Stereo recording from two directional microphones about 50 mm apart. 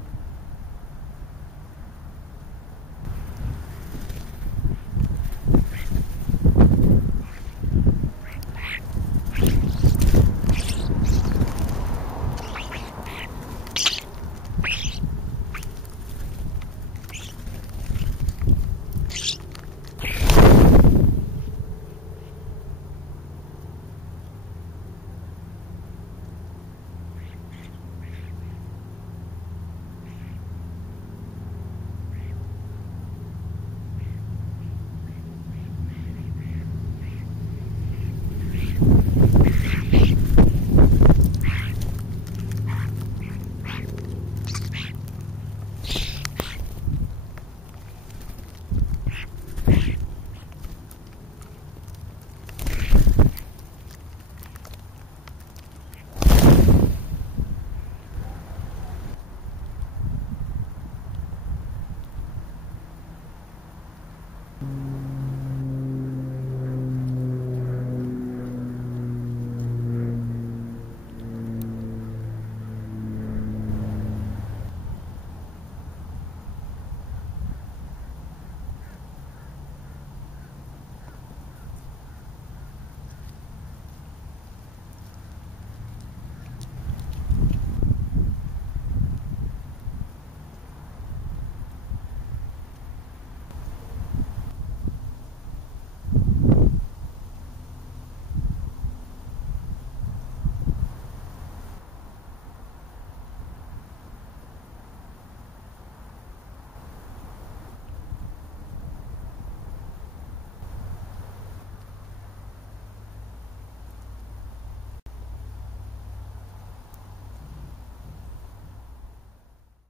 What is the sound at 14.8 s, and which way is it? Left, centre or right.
Bird, centre.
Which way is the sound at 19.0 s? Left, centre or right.
Centre.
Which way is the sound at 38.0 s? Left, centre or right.
Right.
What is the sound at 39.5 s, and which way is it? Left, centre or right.
Goose, centre.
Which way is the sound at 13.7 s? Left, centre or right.
Centre.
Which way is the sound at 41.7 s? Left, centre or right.
Centre.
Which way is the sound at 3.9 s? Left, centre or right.
Centre.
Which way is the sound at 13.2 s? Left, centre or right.
Centre.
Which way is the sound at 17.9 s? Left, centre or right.
Centre.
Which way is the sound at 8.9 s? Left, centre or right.
Centre.